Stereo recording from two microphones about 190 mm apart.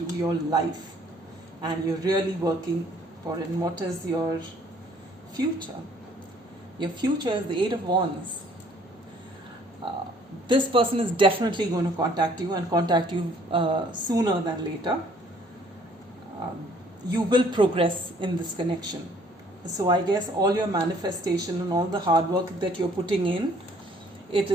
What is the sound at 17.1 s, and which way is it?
A woman's voice, 25° right (ahead or behind).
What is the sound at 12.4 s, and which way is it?
A woman's voice, 20° right (ahead or behind).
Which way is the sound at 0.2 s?
20° right (ahead or behind).